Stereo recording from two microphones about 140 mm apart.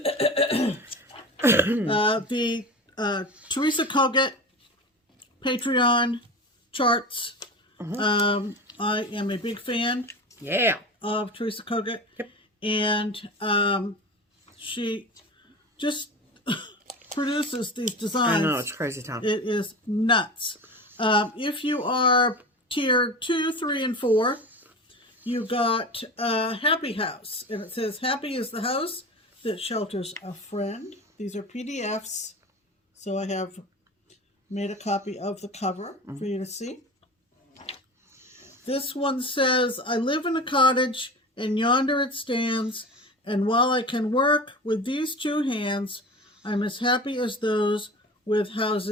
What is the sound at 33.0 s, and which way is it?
Speech, 55° left (ahead or behind).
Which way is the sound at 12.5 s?
35° left (ahead or behind).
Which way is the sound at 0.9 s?
40° left (ahead or behind).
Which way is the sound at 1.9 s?
40° left (ahead or behind).